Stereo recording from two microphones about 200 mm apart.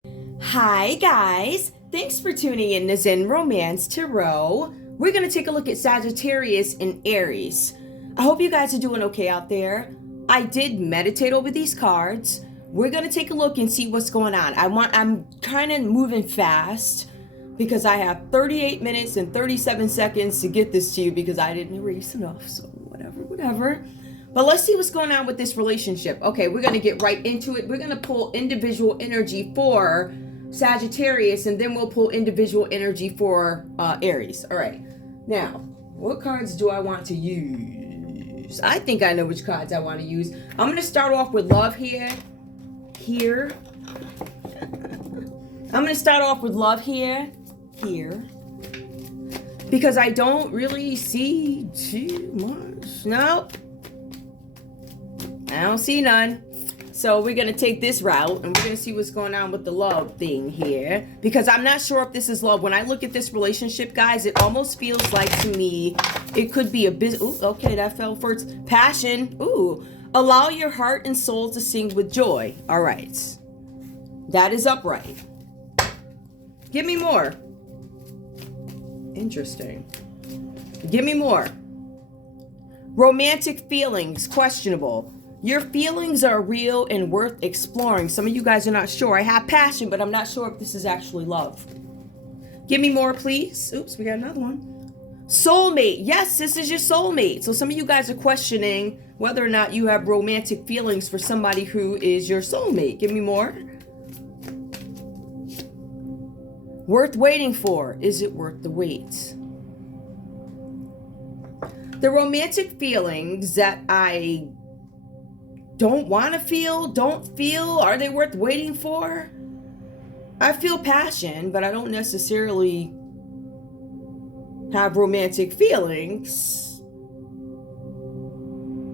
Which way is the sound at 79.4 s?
50° left (ahead or behind).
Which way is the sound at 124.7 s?
35° left (ahead or behind).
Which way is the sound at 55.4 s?
40° left (ahead or behind).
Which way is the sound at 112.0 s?
45° left (ahead or behind).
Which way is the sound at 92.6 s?
45° left (ahead or behind).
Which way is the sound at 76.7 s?
45° left (ahead or behind).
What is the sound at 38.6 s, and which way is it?
Speech, 45° left (ahead or behind).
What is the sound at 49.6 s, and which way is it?
A woman's voice, 40° left (ahead or behind).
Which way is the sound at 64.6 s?
40° left (ahead or behind).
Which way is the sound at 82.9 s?
40° left (ahead or behind).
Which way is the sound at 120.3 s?
40° left (ahead or behind).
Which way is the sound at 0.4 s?
25° left (ahead or behind).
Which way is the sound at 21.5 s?
35° left (ahead or behind).